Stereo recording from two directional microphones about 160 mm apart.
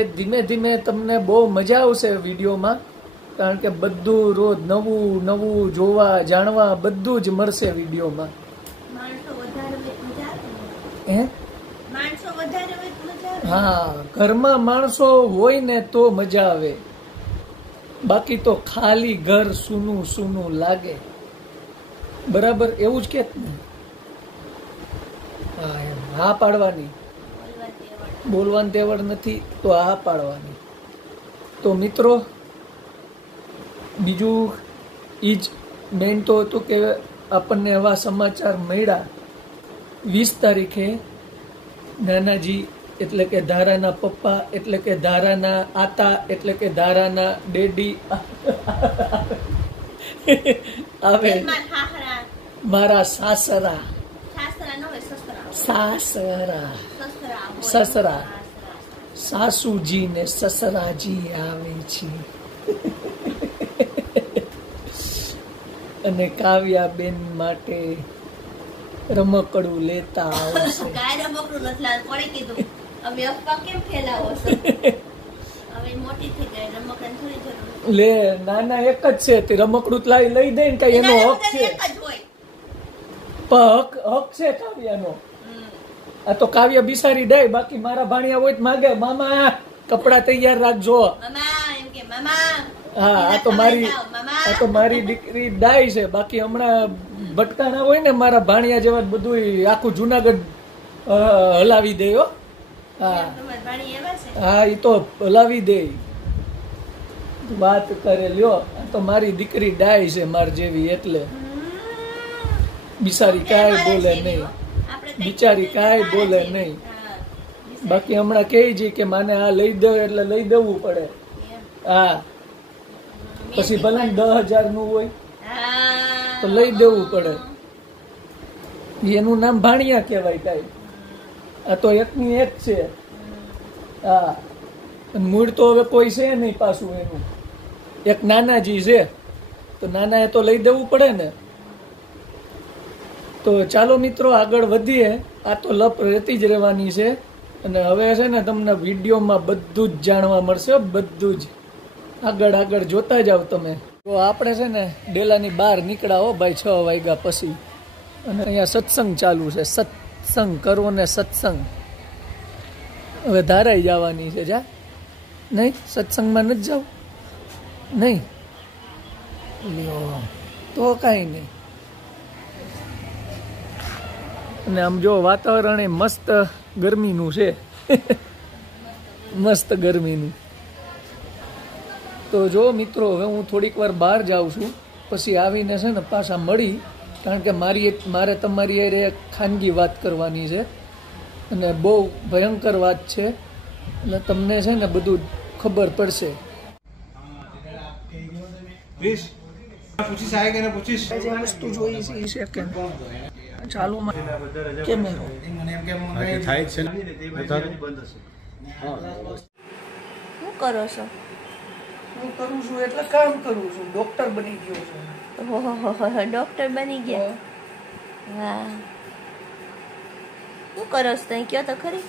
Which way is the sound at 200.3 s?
40° left (ahead or behind).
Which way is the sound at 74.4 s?
35° right (ahead or behind).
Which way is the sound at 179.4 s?
25° right (ahead or behind).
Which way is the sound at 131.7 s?
35° right (ahead or behind).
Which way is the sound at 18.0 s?
35° right (ahead or behind).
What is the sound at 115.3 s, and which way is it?
Speech, 35° right (ahead or behind).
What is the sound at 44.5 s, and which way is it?
Speech, 40° right (ahead or behind).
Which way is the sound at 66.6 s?
35° right (ahead or behind).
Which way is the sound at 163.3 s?
25° right (ahead or behind).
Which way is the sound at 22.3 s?
35° right (ahead or behind).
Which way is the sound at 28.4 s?
35° right (ahead or behind).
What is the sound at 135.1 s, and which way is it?
Speech, 35° right (ahead or behind).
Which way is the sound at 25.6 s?
35° right (ahead or behind).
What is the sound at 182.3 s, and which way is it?
Speech, 30° right (ahead or behind).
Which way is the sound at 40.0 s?
35° right (ahead or behind).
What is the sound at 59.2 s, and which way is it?
Speech, 30° right (ahead or behind).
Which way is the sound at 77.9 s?
35° right (ahead or behind).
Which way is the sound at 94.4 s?
40° right (ahead or behind).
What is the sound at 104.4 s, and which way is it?
A woman's voice, 35° right (ahead or behind).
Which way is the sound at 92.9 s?
35° right (ahead or behind).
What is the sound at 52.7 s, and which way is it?
Speech, 35° right (ahead or behind).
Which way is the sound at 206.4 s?
30° left (ahead or behind).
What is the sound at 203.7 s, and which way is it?
Speech, 5° right (ahead or behind).